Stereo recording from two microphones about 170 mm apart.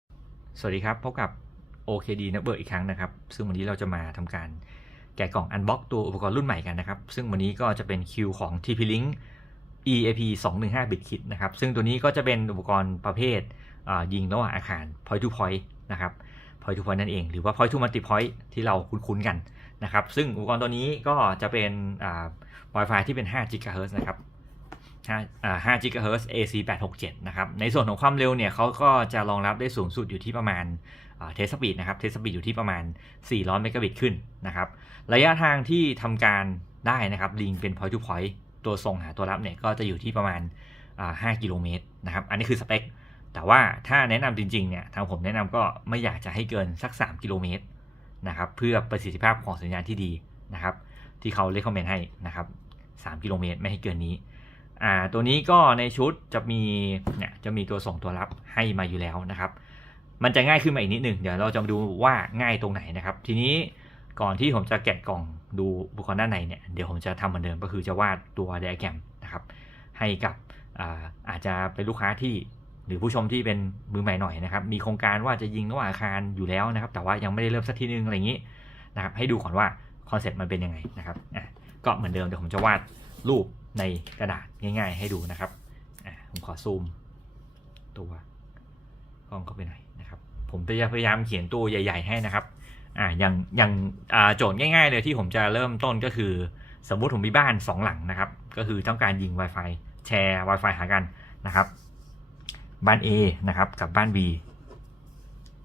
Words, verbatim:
สวัสดีครับพบกับ โอ เค ดี Network อีกครั้งนะครับซึ่งวันนี้เราจะมาทำการแกะกล่อง Unbox ตัวอุปกรณ์รุ่นใหม่กันนะครับซึ่งวันนี้ก็จะเป็นคิวของ ที พี ลิงก์ อี เอ พี สองหนึ่งห้า Bit Kit นะครับซึ่งตัวนี้ก็จะเป็นอุปกรณ์ประเภทยิงระหว่างอาคาร Point to Point นะครับ Point to Point นั่นเองหรือว่า Point to Multi Point ที่เราคุ้นๆกันนะครับซึ่งอุปกรณ์ตัวนี้ก็จะเป็น Wi-Fi ที่เป็นห้า จิกะเฮิรตซ์ นะครับห้า จิกะเฮิรตซ์ เอ ซี แปดหกเจ็ด นะครับในส่วนของความเร็วเนี่ยเขาก็จะรองรับได้สูงสุดอยู่ที่ประมาณเทสต์สปีดนะครับเทสต์สปีดอยู่ที่ประมาณสี่ร้อยเมกะบิตขึ้นนะครับระยะทางที่ทำการได้นะครับลิงเป็น point to point ตัวส่งหาตัวรับเนี่ยก็จะอยู่ที่ประมาณห้ากิโลเมตรนะครับอันนี้คือสเปคแต่ว่าถ้าแนะนำจริงๆเนี่ยทางผมแนะนำก็ไม่อยากจะให้เกินสักสามกิโลเมตรนะครับเพื่อประสิทธิภาพของสัญญาณที่ดีนะครับที่เขาเรคคอมเมนต์ให้นะครับสามกิโลเมตรไม่ให้เกินนี้อ่าตัวนี้ก็ในชุดจะมีเนี่ยจะมีตัวส่งตัวรับให้มาอยู่แล้วนะครับมันจะง่ายขึ้นมาอีกนิดหนึ่งเดี๋ยวเราจะมาดูว่าง่ายตรงไหนนะครับทีนี้ก่อนที่ผมจะแกะกล่องดูอุปกรณ์ด้านในเนี่ยเดี๋ยวผมจะทำเหมือนเดิมก็คือจะวาดตัวไดอะแกรมนะครับให้กับอ่าอาจจะเป็นลูกค้าที่หรือผู้ชมที่เป็นมือใหม่หน่อยนะครับมีโครงการว่าจะยิงระหว่างอาคารอยู่แล้วนะครับแต่ว่ายังไม่ได้เริ่มสักทีนึงอะไรอย่างนี้นะครับให้ดูก่อนว่าคอนเซ็ปต์มันเป็นยังไงนะครับอ่ะก็เหมือนเดิมเดี๋ยวผมจะวาดรูปในกระดาษง่ายๆให้ดูนะครับอ่ะผมขอซูมตัวกล้องเข้าไปหน่อยนะครับผมจะพยายามเขียนตัวใหญ่ๆให้นะครับอ่าอย่างอย่างอ่าโจทย์ง่ายๆเลยที่ผมจะเริ่มต้นก็คือสมมุติผมมีบ้านสองหลังนะครับก็คือต้องการยิง Wi-Fi แชร์ Wi-Fi หากันนะครับบ้าน A นะครับกับบ้าน B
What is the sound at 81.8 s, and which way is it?
Speech, centre (ahead or behind).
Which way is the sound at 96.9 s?
15° left (ahead or behind).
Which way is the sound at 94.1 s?
5° left (ahead or behind).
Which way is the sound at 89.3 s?
5° left (ahead or behind).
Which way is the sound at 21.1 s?
5° left (ahead or behind).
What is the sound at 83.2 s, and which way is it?
Speech, 20° right (ahead or behind).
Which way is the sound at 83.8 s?
10° left (ahead or behind).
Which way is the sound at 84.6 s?
10° left (ahead or behind).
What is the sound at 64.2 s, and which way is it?
Speech, 5° left (ahead or behind).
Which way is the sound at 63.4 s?
5° right (ahead or behind).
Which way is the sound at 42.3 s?
Centre (ahead or behind).